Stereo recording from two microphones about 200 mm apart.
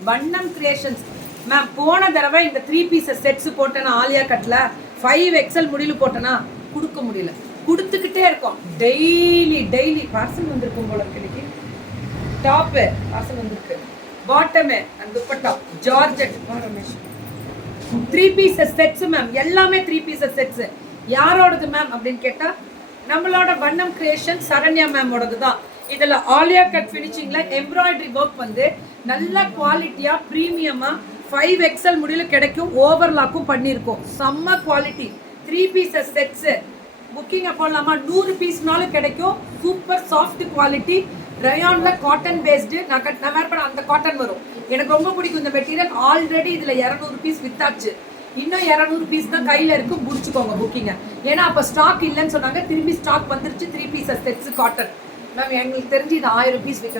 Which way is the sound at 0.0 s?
15° right (ahead or behind).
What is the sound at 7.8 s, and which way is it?
A woman's voice, 15° right (ahead or behind).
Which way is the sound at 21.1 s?
15° right (ahead or behind).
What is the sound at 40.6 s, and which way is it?
A woman's voice, 15° right (ahead or behind).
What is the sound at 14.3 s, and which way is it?
A woman's voice, 15° right (ahead or behind).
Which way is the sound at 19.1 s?
15° right (ahead or behind).